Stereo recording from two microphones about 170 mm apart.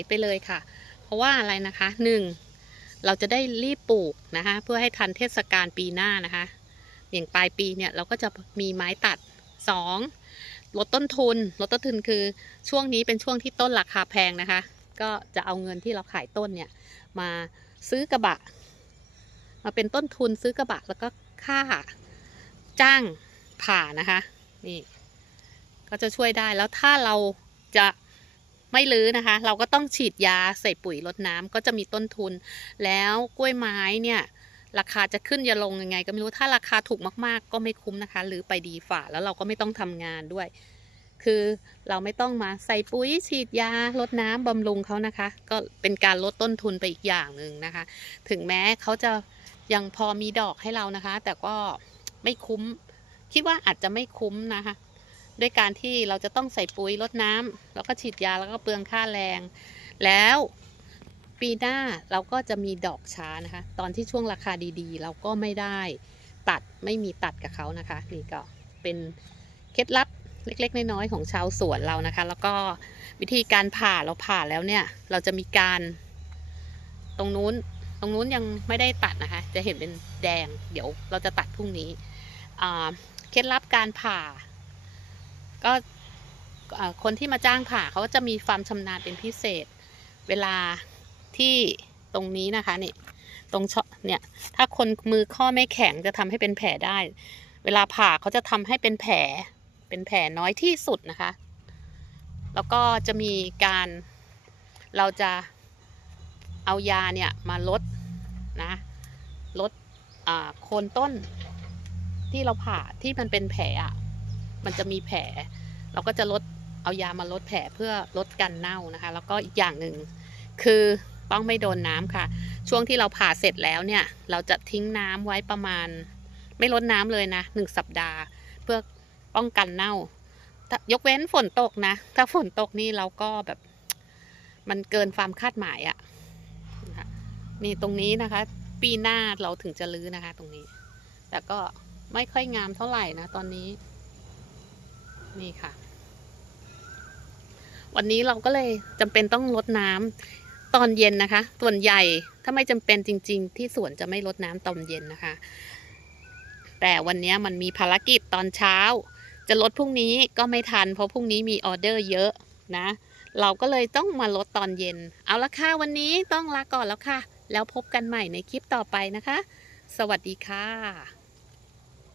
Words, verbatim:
ไปเลยค่ะเพราะว่าอะไรนะคะหนึ่งเราจะได้รีบปลูกนะคะเพื่อให้ทันเทศกาลปีหน้านะคะอย่างปลายปีเนี่ยเราก็จะมีไม้ตัดสองลดต้นทุนลดต้นทุนคือช่วงนี้เป็นช่วงที่ต้นราคาแพงนะคะก็จะเอาเงินที่เราขายต้นเนี่ยมาซื้อกระบะมาเป็นต้นทุนซื้อกระบะแล้วก็ค่าจ้างผ่านะคะนี่ก็จะช่วยได้แล้วถ้าเราจะไม่รื้อนะคะเราก็ต้องฉีดยาใส่ปุ๋ยรดน้ำก็จะมีต้นทุนแล้วกล้วยไม้เนี่ยราคาจะขึ้นจะลงยังไงก็ไม่รู้ถ้าราคาถูกมากๆก็ไม่คุ้มนะคะหรือไปดีฝ่าแล้วเราก็ไม่ต้องทำงานด้วยคือเราไม่ต้องมาใส่ปุ๋ยฉีดยารดน้ำบำรุงเขานะคะก็เป็นการลดต้นทุนไปอีกอย่างหนึ่งนะคะถึงแม้เขาจะยังพอมีดอกให้เรานะคะแต่ก็ไม่คุ้มคิดว่าอาจจะไม่คุ้มนะคะด้วยการที่เราจะต้องใส่ปุ๋ยรดน้ำแล้วก็ฉีดยาแล้วก็เปลืองค่าแรงแล้วปีหน้าเราก็จะมีดอกช้านะคะตอนที่ช่วงราคาดีๆเราก็ไม่ได้ตัดไม่มีตัดกับเขานะคะนี่ก็เป็นเคล็ดลับเล็กๆน้อยๆของชาวสวนเรานะคะแล้วก็วิธีการผ่าเราผ่าแล้วเนี่ยเราจะมีการตรงนู้นตรงนู้นยังไม่ได้ตัดนะคะจะเห็นเป็นแดงเดี๋ยวเราจะตัดพรุ่งนี้เคล็ดลับการผ่าก็คนที่มาจ้างผ่าเขาจะมีความชำนาญเป็นพิเศษเวลาที่ตรงนี้นะคะนี่ตรงเนี่ยถ้าคนมือข้อไม่แข็งจะทำให้เป็นแผลได้เวลาผ่าเขาจะทำให้เป็นแผลเป็นแผลน้อยที่สุดนะคะแล้วก็จะมีการเราจะเอายาเนี่ยมาลดนะลดโคนต้นที่เราผ่าที่มันเป็นแผลอ่ะมันจะมีแผลเราก็จะลดเอายามาลดแผลเพื่อลดการเน่านะคะแล้วก็อีกอย่างหนึ่งคือต้องไม่โดนน้ำค่ะช่วงที่เราผ่าเสร็จแล้วเนี่ยเราจะทิ้งน้ำไว้ประมาณไม่ลดน้ำเลยนะหนึ่งสัปดาห์เพื่อป้องกันเน่ายกเว้นฝนตกนะถ้าฝนตกนี่เราก็แบบมันเกินความคาดหมายอะ่ะนี่ตรงนี้นะคะปีหน้าเราถึงจะรื้อนะคะตรงนี้แต่ก็ไม่ค่อยงามเท่าไหร่นะตอนนี้นี่ค่ะวันนี้เราก็เลยจำเป็นต้องรดน้ำตอนเย็นนะคะส่วนใหญ่ถ้าไม่จำเป็นจริงๆที่สวนจะไม่รดน้ำตอนเย็นนะคะแต่วันนี้มันมีภารกิจตอนเช้าจะลดพรุ่งนี้ก็ไม่ทันเพราะพรุ่งนี้มีออเดอร์เยอะนะเราก็เลยต้องมาลดตอนเย็นเอาละค่ะวันนี้ต้องลาก่อนแล้วค่ะแล้วพบกันใหม่ในคลิปต่อไปนะคะสวัสดีค่ะ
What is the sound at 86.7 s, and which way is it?
A woman's voice, 5° right (ahead or behind).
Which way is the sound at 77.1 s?
Centre (ahead or behind).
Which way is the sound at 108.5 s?
5° right (ahead or behind).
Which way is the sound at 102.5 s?
10° left (ahead or behind).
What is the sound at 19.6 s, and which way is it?
Speech, 5° right (ahead or behind).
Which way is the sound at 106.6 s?
Centre (ahead or behind).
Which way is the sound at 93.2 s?
10° left (ahead or behind).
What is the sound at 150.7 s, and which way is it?
Speech, 5° right (ahead or behind).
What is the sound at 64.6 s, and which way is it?
Speech, centre (ahead or behind).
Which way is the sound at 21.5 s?
Centre (ahead or behind).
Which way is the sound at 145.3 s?
15° right (ahead or behind).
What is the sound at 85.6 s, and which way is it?
Speech, 5° right (ahead or behind).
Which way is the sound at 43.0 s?
10° right (ahead or behind).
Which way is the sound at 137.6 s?
10° right (ahead or behind).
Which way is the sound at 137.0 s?
10° right (ahead or behind).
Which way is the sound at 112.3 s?
10° right (ahead or behind).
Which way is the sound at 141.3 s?
20° right (ahead or behind).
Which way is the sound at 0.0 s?
5° right (ahead or behind).